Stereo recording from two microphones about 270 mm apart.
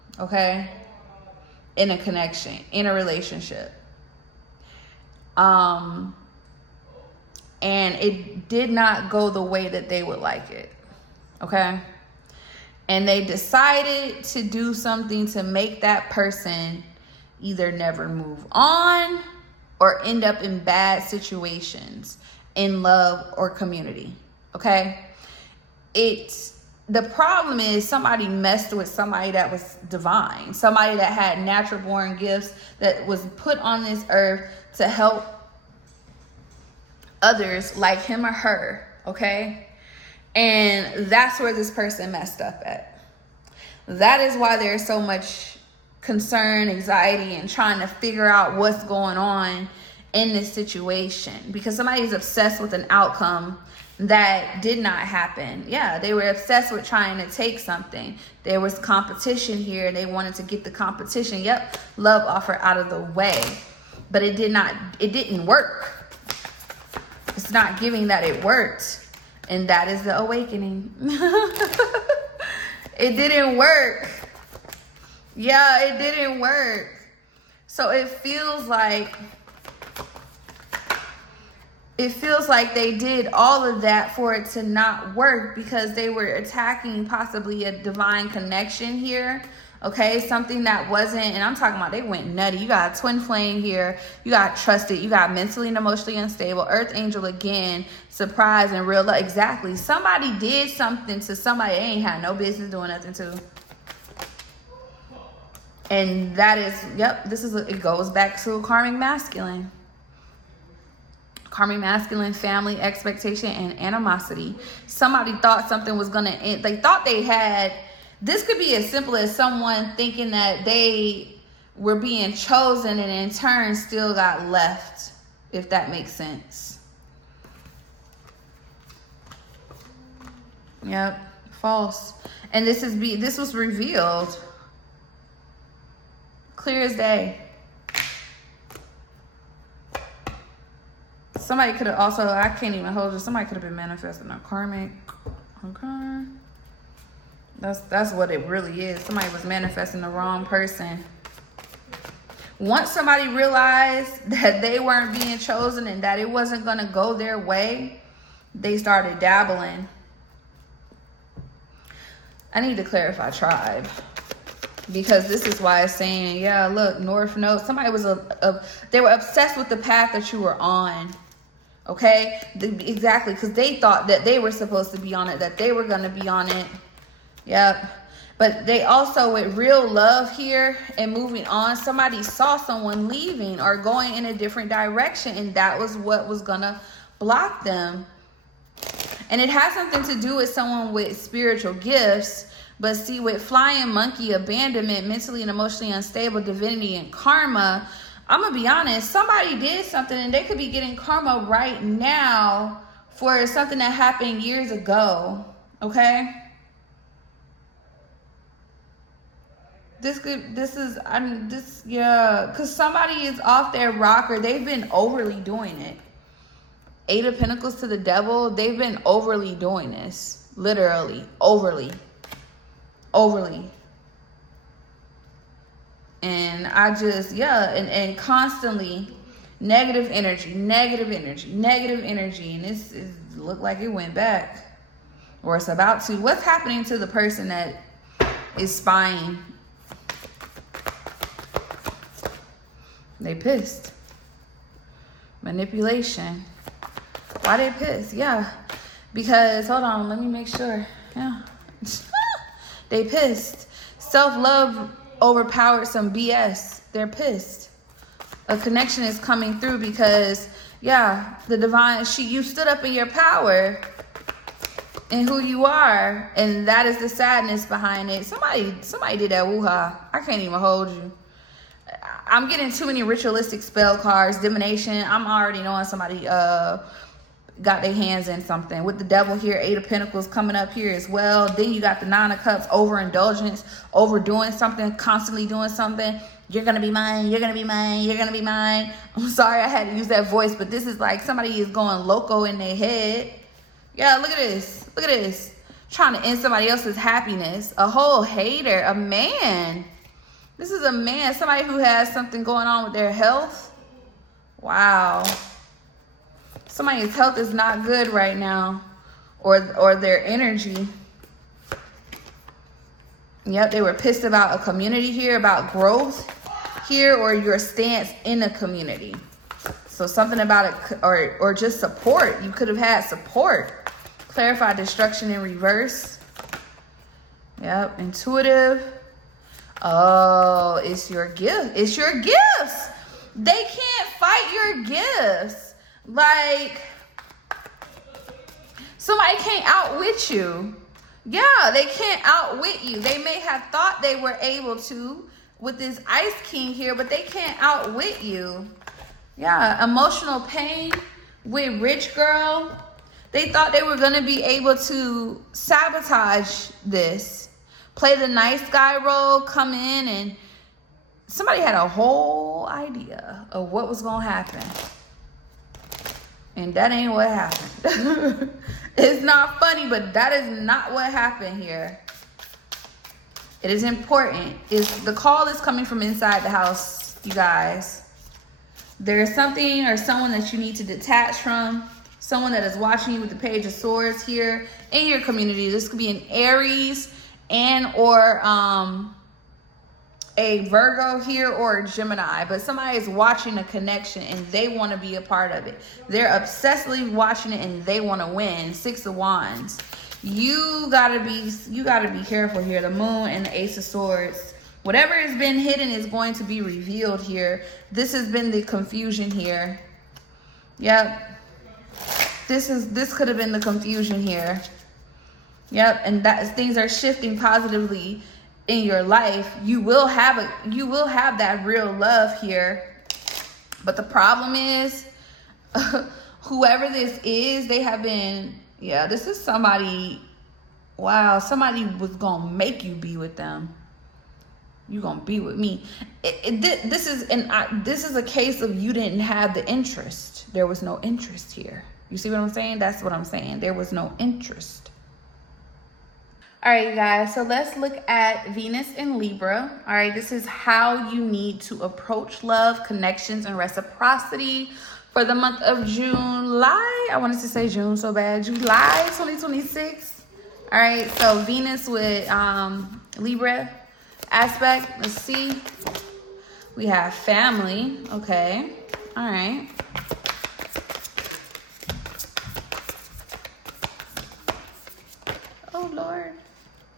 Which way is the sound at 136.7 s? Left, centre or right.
Centre.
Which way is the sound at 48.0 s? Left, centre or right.
Centre.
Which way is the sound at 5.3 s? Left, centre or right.
Centre.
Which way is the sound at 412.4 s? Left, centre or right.
Centre.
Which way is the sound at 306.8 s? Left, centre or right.
Centre.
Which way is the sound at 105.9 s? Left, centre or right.
Centre.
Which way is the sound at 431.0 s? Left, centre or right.
Centre.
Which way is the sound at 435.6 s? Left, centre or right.
Centre.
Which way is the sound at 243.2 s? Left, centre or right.
Centre.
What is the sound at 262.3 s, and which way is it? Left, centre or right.
A woman's voice, centre.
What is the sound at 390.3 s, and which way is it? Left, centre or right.
A woman's voice, centre.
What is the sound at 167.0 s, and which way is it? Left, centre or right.
Speech, right.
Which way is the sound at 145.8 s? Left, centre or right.
Centre.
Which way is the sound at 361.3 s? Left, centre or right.
Centre.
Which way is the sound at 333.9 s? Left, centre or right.
Centre.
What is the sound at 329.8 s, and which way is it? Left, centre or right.
Speech, centre.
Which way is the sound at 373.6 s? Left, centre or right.
Centre.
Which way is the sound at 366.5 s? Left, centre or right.
Centre.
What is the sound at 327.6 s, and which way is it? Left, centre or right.
Speech, centre.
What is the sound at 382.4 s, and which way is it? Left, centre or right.
Speech, centre.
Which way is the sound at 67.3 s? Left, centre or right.
Centre.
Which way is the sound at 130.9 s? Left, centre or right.
Centre.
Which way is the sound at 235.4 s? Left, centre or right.
Centre.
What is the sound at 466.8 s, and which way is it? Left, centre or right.
Speech, centre.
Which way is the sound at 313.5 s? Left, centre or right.
Centre.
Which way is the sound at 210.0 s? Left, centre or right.
Centre.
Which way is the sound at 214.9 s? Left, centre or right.
Centre.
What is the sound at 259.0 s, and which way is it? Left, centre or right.
A woman's voice, centre.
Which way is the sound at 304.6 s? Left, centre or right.
Centre.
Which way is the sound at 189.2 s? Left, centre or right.
Centre.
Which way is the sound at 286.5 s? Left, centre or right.
Centre.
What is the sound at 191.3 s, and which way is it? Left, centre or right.
A woman's voice, centre.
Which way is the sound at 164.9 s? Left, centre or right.
Right.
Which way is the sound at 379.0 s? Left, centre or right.
Centre.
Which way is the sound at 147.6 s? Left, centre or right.
Centre.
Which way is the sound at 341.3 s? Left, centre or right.
Centre.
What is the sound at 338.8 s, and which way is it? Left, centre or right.
A woman's voice, centre.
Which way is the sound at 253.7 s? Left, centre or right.
Centre.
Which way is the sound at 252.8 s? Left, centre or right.
Centre.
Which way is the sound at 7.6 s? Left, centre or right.
Centre.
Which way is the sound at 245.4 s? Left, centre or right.
Centre.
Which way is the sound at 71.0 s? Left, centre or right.
Centre.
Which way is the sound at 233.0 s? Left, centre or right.
Centre.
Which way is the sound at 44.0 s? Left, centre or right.
Centre.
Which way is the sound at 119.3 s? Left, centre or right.
Centre.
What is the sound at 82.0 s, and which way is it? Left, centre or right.
A woman's voice, centre.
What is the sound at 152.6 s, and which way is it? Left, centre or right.
Speech, centre.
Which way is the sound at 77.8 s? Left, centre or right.
Centre.